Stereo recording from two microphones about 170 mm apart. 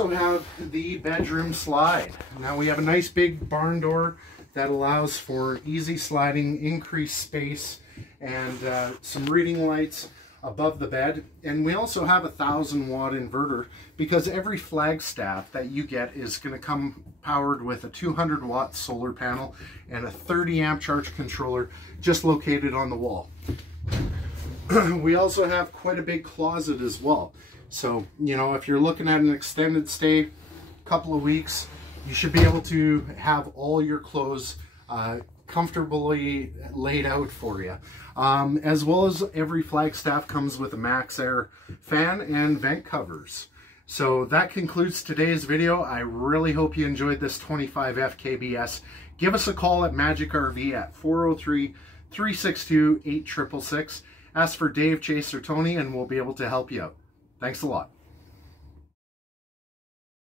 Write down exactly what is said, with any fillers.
We have the bedroom slide. Now we have a nice big barn door that allows for easy sliding, increased space, and uh, some reading lights above the bed. And we also have a thousand watt inverter, because every Flagstaff that you get is going to come powered with a two hundred watt solar panel and a thirty amp charge controller just located on the wall. We also have quite a big closet as well. So, you know, if you're looking at an extended stay, couple of weeks, you should be able to have all your clothes uh, comfortably laid out for you. Um, as well as every Flagstaff comes with a MaxxAir fan and vent covers. So that concludes today's video. I really hope you enjoyed this twenty-five F K B S. Give us a call at Magic R V at four oh three, three six two, eight six six six. Ask for Dave, Chase, or Tony and we'll be able to help you out. Thanks a lot.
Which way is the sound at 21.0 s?
15° right (ahead or behind).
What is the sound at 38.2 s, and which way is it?
Speech, 15° right (ahead or behind).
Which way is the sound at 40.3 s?
15° left (ahead or behind).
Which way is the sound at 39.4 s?
10° left (ahead or behind).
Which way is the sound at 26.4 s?
55° right (ahead or behind).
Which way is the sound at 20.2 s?
Centre (ahead or behind).